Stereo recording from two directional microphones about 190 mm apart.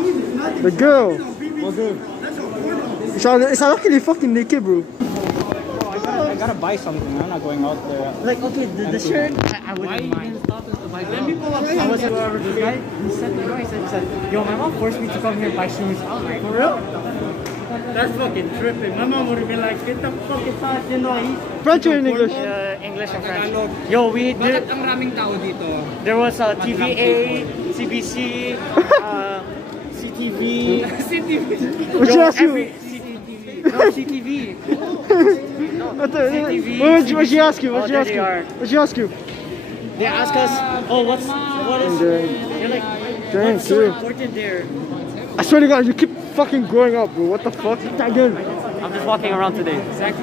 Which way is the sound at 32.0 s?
15° right (ahead or behind).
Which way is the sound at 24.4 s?
50° right (ahead or behind).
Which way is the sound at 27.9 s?
5° left (ahead or behind).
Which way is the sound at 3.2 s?
15° left (ahead or behind).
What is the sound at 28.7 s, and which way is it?
Speech, 10° right (ahead or behind).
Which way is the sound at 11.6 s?
45° right (ahead or behind).